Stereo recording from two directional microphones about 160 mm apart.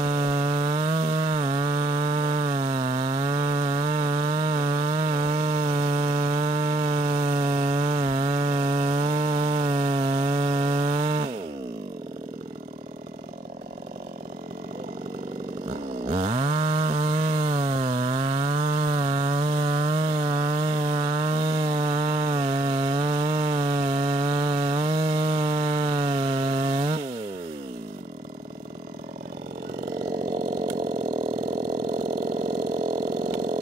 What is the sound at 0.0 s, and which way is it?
Chainsaw, 45° right (ahead or behind).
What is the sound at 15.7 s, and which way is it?
Chainsaw, 40° right (ahead or behind).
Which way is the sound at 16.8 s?
45° right (ahead or behind).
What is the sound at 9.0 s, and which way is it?
Chainsaw, 35° right (ahead or behind).